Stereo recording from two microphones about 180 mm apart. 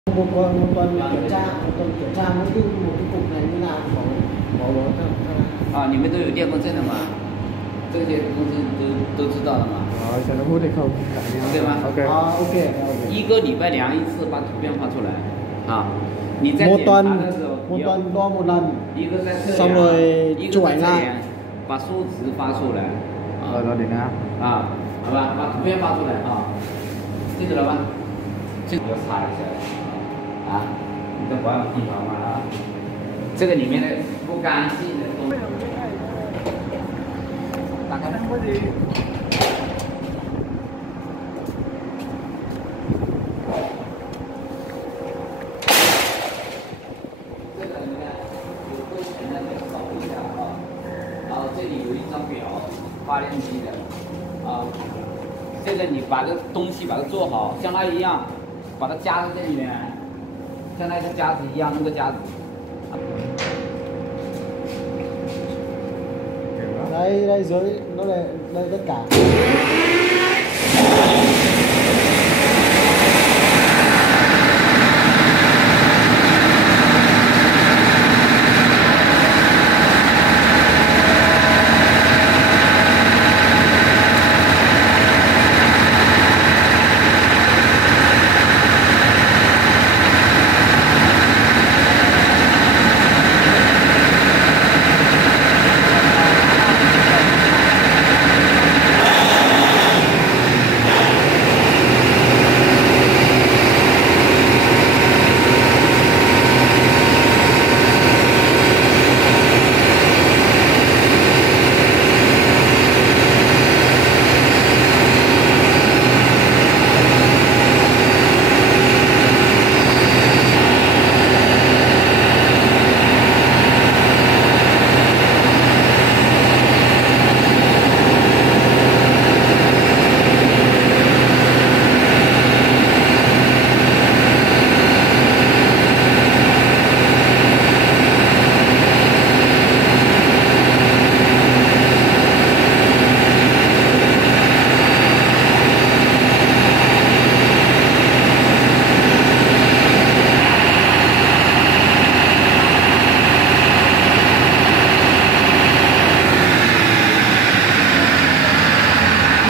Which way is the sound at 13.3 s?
25° left (ahead or behind).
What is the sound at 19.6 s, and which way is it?
Speech, 35° left (ahead or behind).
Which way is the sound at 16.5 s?
25° left (ahead or behind).